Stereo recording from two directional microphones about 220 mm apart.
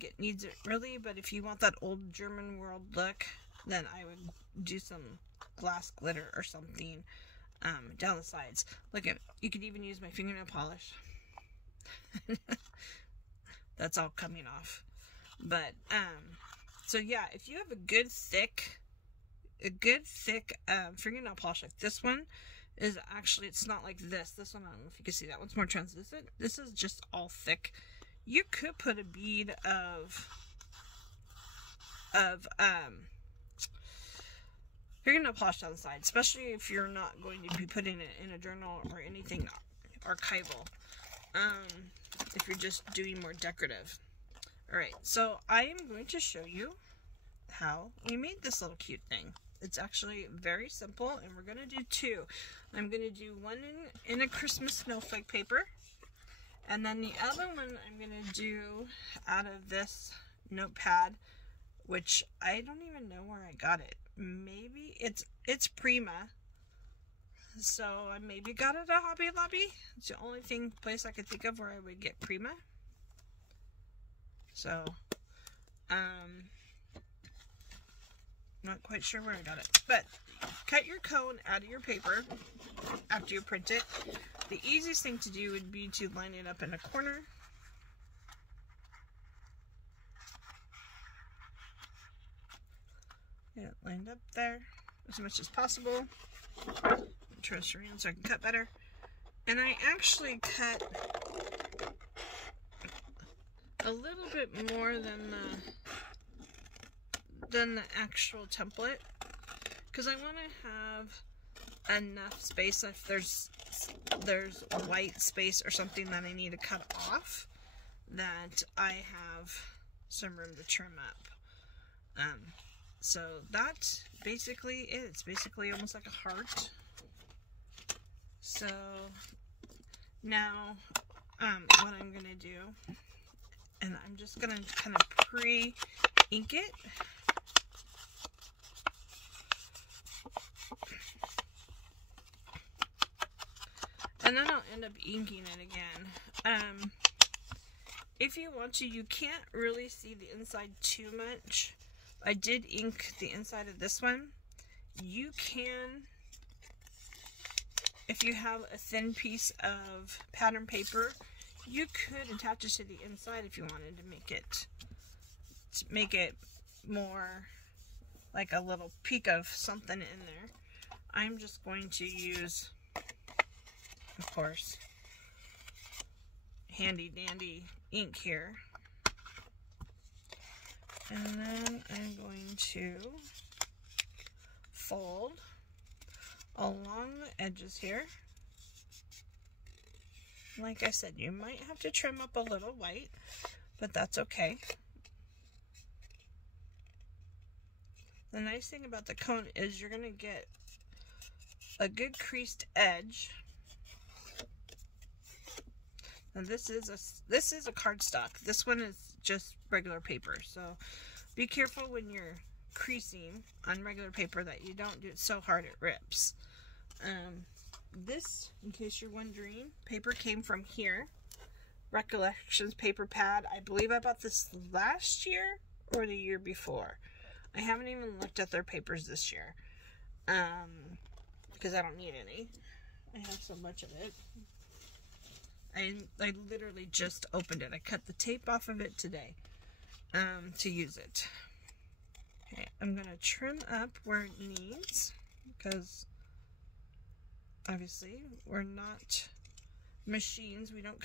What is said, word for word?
it needs it really, but if you want that old German world look, then I would do some glass glitter or something um, down the sides. Look at it. You could even use my fingernail polish. That's all coming off. But, um, so yeah, if you have a good thick, a good thick um, fingernail polish like this one, is actually, it's not like this. This one, I don't know if you can see, that one's more translucent. This is just all thick. You could put a bead of, of, um, fingernail polish down the side, especially if you're not going to be putting it in a journal or anything archival. Um, if you're just doing more decorative. Alright, so I am going to show you how we made this little cute thing. It's actually very simple, and we're going to do two. I'm going to do one in, in a Christmas snowflake paper, and then the other one I'm going to do out of this notepad, which I don't even know where I got it. Maybe it's it's Prima, so I maybe got it at Hobby Lobby. It's the only thing place I could think of where I would get Prima. So, um... not quite sure where I got it, but cut your cone out of your paper after you print it. The easiest thing to do would be to line it up in a corner. Get it lined up there as much as possible. Twist around so I can cut better. And I actually cut a little bit more than the than the actual template, because I want to have enough space if there's there's white space or something that I need to cut off, that I have some room to trim up. Um, so that's basically it. It's basically almost like a heart. So now um, what I'm going to do, and I'm just going to kind of pre-ink it. And then I'll end up inking it again. Um, if you want to, you can't really see the inside too much. I did ink the inside of this one. You can, if you have a thin piece of pattern paper, you could attach it to the inside if you wanted to make it, to make it more like a little peek of something in there. I'm just going to use, of course, handy dandy ink here. And then I'm going to fold along the edges here. Like I said, you might have to trim up a little white, but that's okay. The nice thing about the cone is you're going to get a good creased edge. And this is a this is a cardstock. This one is just regular paper. So be careful when you're creasing on regular paper that you don't do it so hard it rips. Um, this, in case you're wondering, paper came from here. Recollections paper pad. I believe I bought this last year or the year before. I haven't even looked at their papers this year. Um, because I don't need any. I have so much of it. I, I literally just opened it. I cut the tape off of it today um, to use it. Okay, I'm going to trim up where it needs, because obviously we're not machines. We don't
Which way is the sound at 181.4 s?
45° left (ahead or behind).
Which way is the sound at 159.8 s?
50° left (ahead or behind).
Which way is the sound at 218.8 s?
40° left (ahead or behind).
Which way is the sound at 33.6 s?
45° left (ahead or behind).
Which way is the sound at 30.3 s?
Centre (ahead or behind).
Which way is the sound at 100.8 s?
10° left (ahead or behind).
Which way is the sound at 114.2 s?
45° left (ahead or behind).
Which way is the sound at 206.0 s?
45° left (ahead or behind).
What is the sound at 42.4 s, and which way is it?
Speech, 50° left (ahead or behind).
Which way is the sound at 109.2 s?
5° left (ahead or behind).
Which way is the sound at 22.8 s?
45° left (ahead or behind).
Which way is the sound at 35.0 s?
45° left (ahead or behind).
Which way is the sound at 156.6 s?
5° left (ahead or behind).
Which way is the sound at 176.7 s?
45° left (ahead or behind).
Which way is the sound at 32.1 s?
50° left (ahead or behind).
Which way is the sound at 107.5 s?
45° left (ahead or behind).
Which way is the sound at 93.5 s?
45° left (ahead or behind).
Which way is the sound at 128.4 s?
50° left (ahead or behind).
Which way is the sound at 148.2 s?
50° left (ahead or behind).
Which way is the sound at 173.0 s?
5° left (ahead or behind).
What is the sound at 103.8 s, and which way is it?
Speech, 45° left (ahead or behind).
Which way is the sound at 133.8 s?
45° left (ahead or behind).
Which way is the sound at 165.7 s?
45° left (ahead or behind).